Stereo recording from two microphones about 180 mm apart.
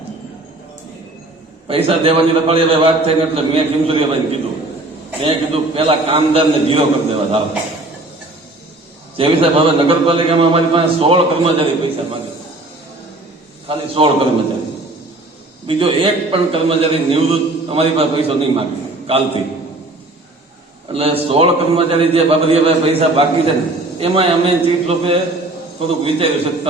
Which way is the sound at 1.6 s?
30° right (ahead or behind).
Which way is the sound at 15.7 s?
30° right (ahead or behind).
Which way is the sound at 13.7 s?
30° right (ahead or behind).